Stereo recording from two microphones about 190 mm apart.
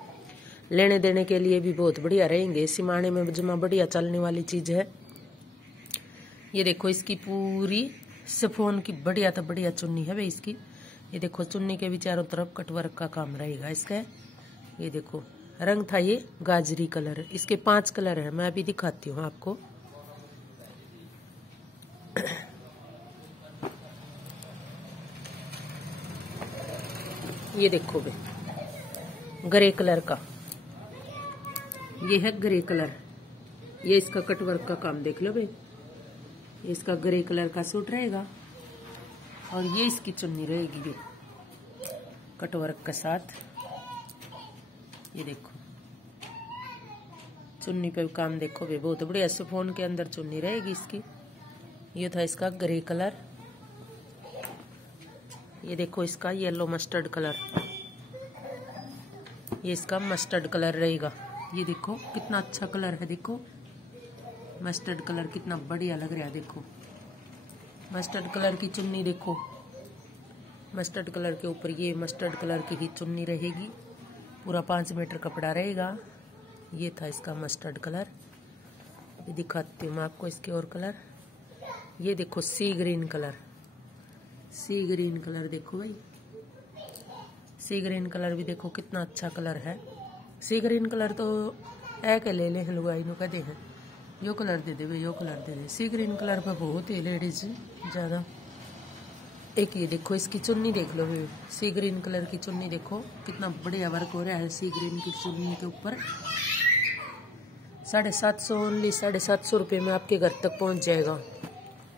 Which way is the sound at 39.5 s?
10° left (ahead or behind).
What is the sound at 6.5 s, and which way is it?
A woman's voice, 5° left (ahead or behind).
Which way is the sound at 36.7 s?
10° left (ahead or behind).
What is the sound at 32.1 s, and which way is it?
Speech, 10° left (ahead or behind).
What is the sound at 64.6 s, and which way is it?
Speech, 15° left (ahead or behind).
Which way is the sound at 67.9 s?
15° left (ahead or behind).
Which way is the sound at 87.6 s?
10° left (ahead or behind).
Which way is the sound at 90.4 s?
10° left (ahead or behind).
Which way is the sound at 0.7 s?
10° left (ahead or behind).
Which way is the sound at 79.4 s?
10° left (ahead or behind).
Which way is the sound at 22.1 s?
15° left (ahead or behind).